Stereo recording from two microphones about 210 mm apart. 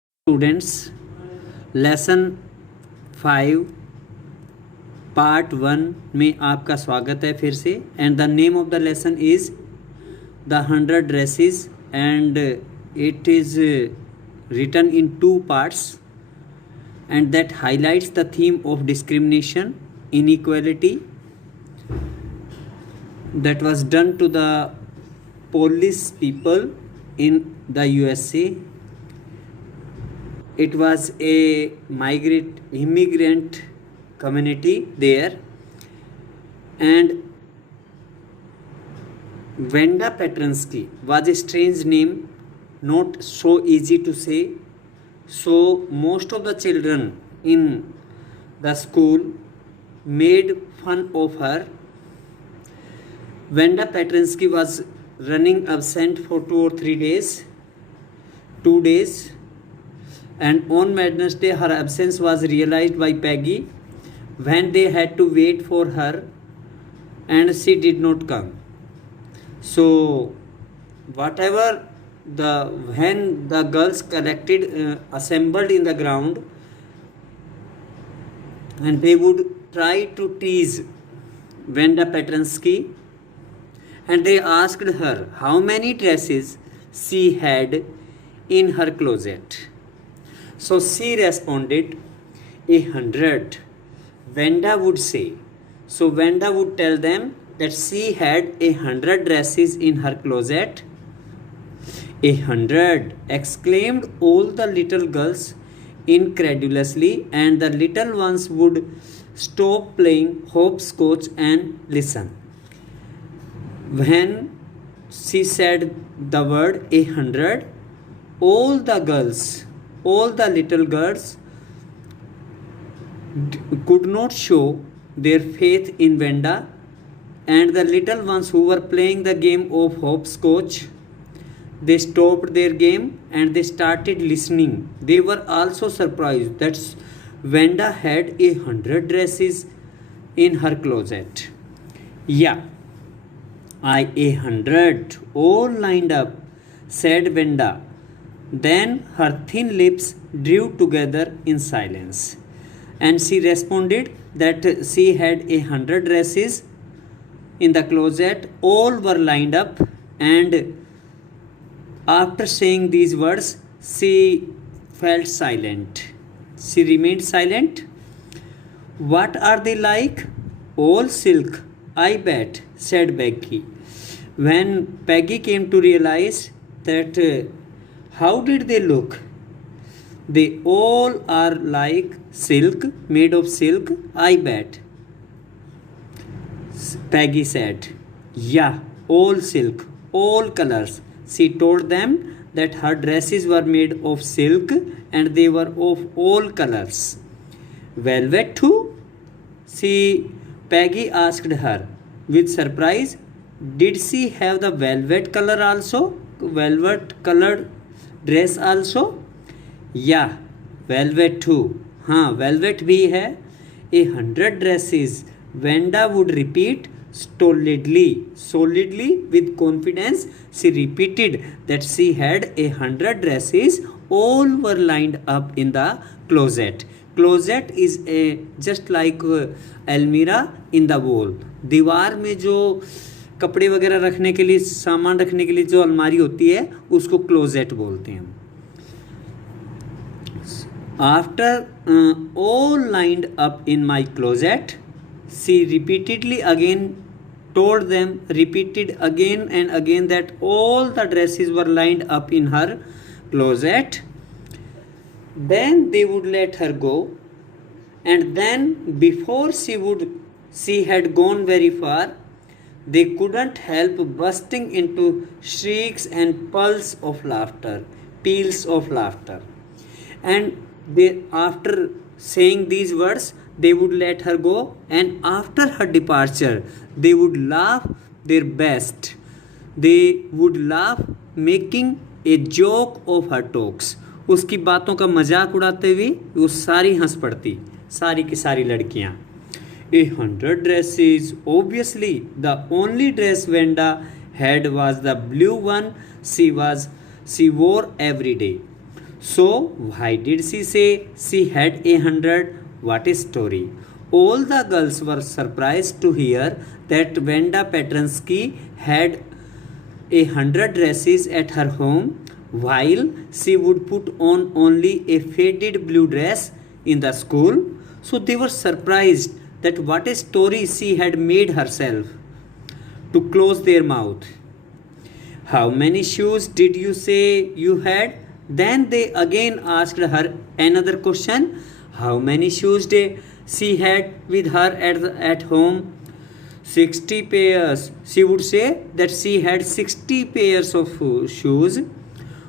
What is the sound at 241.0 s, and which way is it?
Speech, 50° left (ahead or behind).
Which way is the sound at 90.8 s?
55° left (ahead or behind).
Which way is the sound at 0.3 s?
50° left (ahead or behind).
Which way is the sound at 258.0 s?
45° left (ahead or behind).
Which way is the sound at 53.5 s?
55° left (ahead or behind).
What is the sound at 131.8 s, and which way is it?
A man's voice, 50° left (ahead or behind).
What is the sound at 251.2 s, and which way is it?
Speech, 55° left (ahead or behind).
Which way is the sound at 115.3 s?
50° left (ahead or behind).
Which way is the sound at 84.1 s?
55° left (ahead or behind).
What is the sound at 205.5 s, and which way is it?
Speech, 50° left (ahead or behind).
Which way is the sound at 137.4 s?
55° left (ahead or behind).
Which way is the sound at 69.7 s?
50° left (ahead or behind).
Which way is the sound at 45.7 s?
50° left (ahead or behind).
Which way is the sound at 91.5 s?
50° left (ahead or behind).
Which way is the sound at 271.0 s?
50° left (ahead or behind).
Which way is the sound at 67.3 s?
55° left (ahead or behind).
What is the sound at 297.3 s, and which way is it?
Speech, 50° left (ahead or behind).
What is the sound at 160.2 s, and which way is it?
Speech, 50° left (ahead or behind).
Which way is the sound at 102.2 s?
50° left (ahead or behind).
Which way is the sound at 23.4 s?
50° left (ahead or behind).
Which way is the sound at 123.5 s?
50° left (ahead or behind).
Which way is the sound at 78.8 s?
55° left (ahead or behind).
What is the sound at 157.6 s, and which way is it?
Speech, 50° left (ahead or behind).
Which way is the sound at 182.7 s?
50° left (ahead or behind).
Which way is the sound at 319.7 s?
55° left (ahead or behind).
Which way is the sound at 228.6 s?
50° left (ahead or behind).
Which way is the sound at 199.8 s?
50° left (ahead or behind).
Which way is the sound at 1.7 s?
60° left (ahead or behind).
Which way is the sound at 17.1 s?
50° left (ahead or behind).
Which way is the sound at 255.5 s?
50° left (ahead or behind).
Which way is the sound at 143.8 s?
50° left (ahead or behind).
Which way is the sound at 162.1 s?
50° left (ahead or behind).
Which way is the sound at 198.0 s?
45° left (ahead or behind).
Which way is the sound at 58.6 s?
55° left (ahead or behind).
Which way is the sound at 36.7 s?
50° left (ahead or behind).